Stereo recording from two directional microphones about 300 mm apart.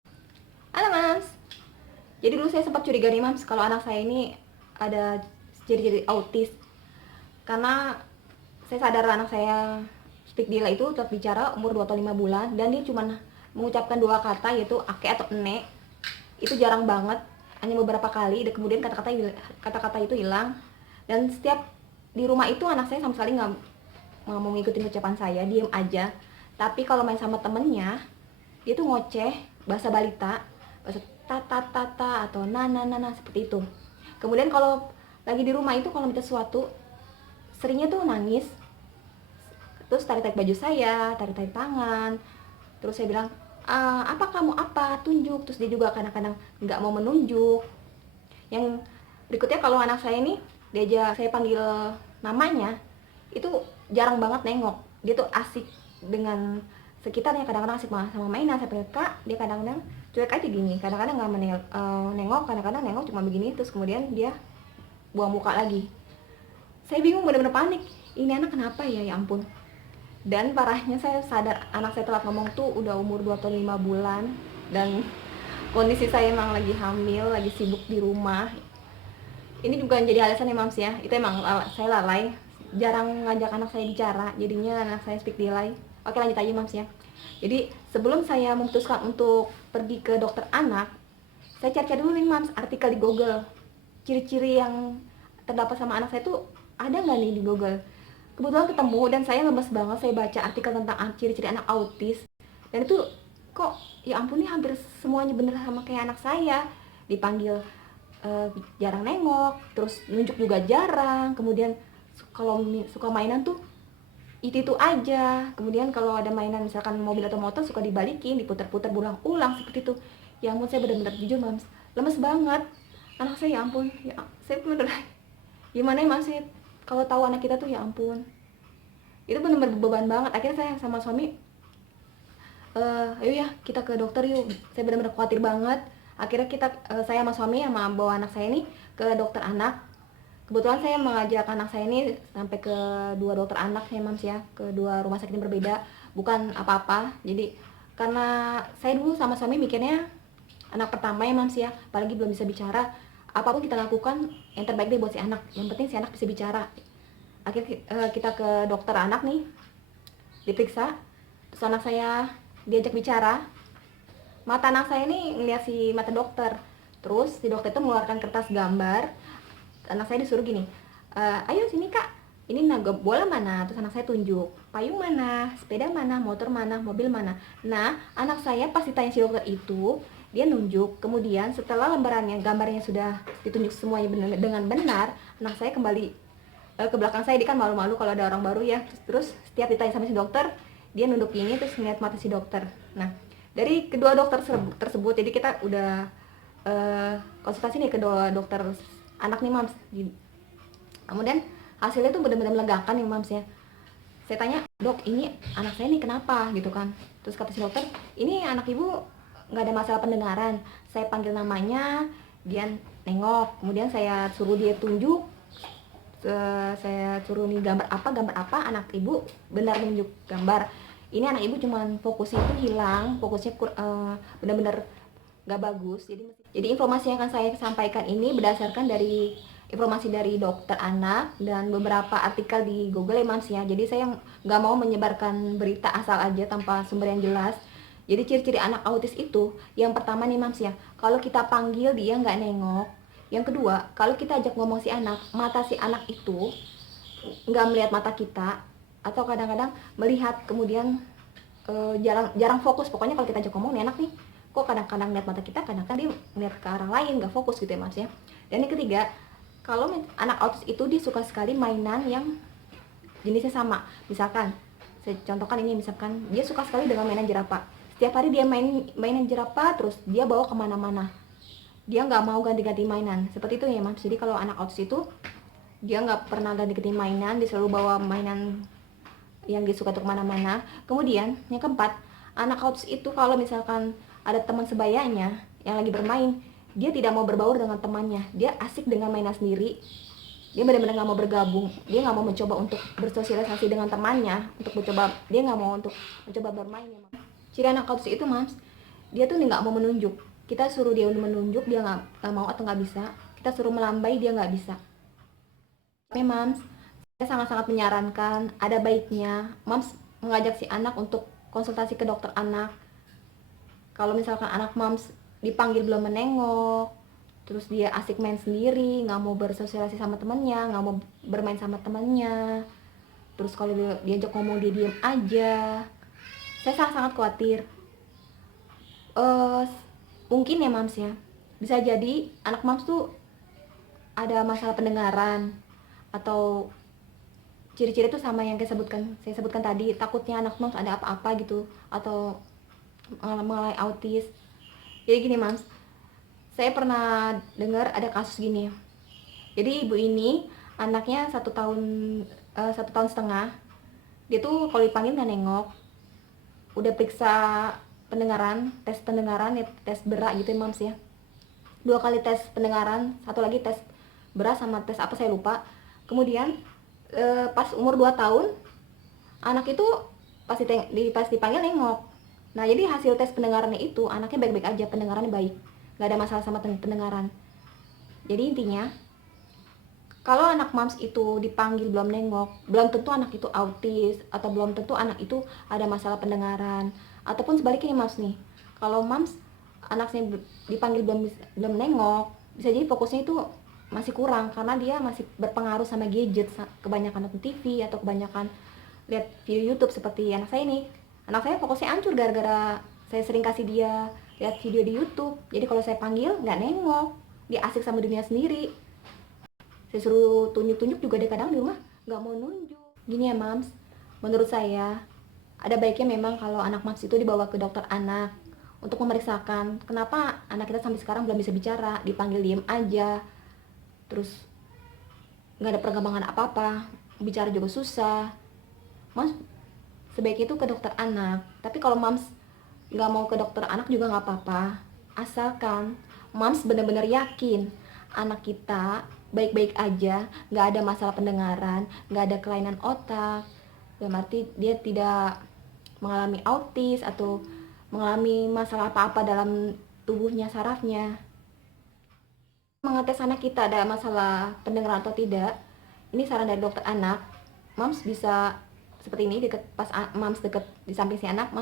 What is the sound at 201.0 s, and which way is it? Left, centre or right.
Speech, centre.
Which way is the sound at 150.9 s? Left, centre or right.
Centre.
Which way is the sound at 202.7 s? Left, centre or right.
Centre.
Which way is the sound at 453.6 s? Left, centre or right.
Centre.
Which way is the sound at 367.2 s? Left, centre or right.
Centre.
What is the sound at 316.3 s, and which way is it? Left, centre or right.
A woman's voice, centre.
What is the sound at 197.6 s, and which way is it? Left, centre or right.
Speech, centre.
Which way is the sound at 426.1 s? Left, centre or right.
Centre.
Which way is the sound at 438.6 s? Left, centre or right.
Centre.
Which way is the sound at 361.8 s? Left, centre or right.
Centre.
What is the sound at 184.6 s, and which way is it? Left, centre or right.
Speech, centre.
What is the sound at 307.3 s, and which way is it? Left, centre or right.
A woman's voice, centre.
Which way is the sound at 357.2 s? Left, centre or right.
Centre.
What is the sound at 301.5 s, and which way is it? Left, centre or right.
A woman's voice, centre.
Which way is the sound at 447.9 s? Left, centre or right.
Centre.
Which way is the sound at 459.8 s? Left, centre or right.
Centre.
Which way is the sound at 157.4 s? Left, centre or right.
Centre.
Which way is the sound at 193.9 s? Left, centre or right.
Centre.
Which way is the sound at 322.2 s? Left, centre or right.
Centre.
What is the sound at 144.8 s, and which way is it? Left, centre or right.
A woman's voice, centre.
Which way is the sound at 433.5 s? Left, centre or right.
Centre.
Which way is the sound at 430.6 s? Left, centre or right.
Centre.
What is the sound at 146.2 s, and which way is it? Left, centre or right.
A woman's voice, centre.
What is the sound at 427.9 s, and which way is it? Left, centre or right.
Speech, centre.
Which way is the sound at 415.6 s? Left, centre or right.
Centre.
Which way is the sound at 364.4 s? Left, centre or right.
Centre.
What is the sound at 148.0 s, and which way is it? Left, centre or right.
A woman's voice, centre.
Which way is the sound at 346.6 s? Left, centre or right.
Centre.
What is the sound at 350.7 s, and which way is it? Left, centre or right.
Speech, centre.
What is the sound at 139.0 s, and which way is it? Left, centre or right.
A woman's voice, centre.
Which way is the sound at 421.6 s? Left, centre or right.
Centre.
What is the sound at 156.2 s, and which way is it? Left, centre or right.
Speech, right.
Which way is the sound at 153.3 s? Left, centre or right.
Centre.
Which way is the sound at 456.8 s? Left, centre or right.
Centre.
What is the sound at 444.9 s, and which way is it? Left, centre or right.
Speech, centre.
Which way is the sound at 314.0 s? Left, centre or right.
Centre.